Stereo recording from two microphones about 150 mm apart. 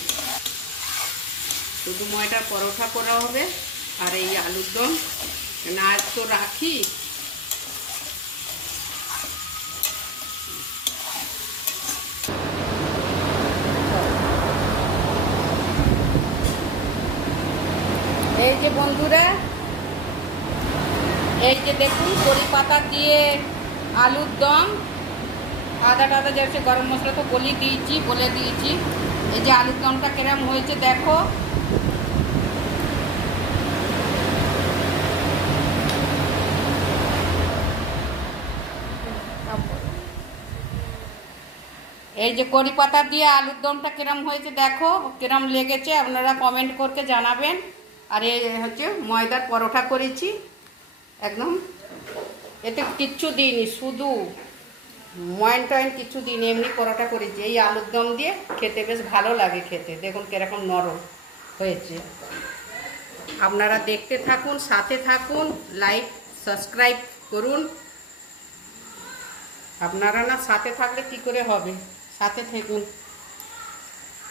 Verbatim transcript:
শুধু ময়দার পরোটা করা হবে আর এই আলুর দম না তো রাখি এই যে বন্ধুরা এই যে দেখুন কড়ি পাতা দিয়ে আলুর দম আদা টাদা যাচ্ছে গরম মশলা তো বলে দিয়েছি বলে দিয়েছি এই যে আলুর দমটা কেরম হয়েছে দেখো এই যে কড়ি পাতা দিয়ে আলুর দমটা কিরম হয়েছে দেখো কিরম লেগেছে আপনারা কমেন্ট করে জানাবেন আর এই হচ্ছে ময়দার পরোটা করেছি একদম এতে কিচ্ছু দিইনি শুধু ময়ন টয়ন কিছু দিইনি এমনি পরোটা করেছি এই আলুর দম দিয়ে খেতে বেশ ভালো লাগে খেতে দেখুন কিরকম নরম হয়েছে আপনারা দেখতে থাকুন সাথে থাকুন লাইক সাবস্ক্রাইব করুন আপনারা না সাথে থাকলে কি করে হবে সাথে থাকুন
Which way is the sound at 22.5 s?
30° left (ahead or behind).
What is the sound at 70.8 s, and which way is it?
Speech, 40° left (ahead or behind).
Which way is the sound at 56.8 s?
65° left (ahead or behind).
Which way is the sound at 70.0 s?
60° left (ahead or behind).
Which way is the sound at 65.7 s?
90° left.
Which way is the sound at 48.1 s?
35° left (ahead or behind).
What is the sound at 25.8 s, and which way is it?
A woman's voice, 45° left (ahead or behind).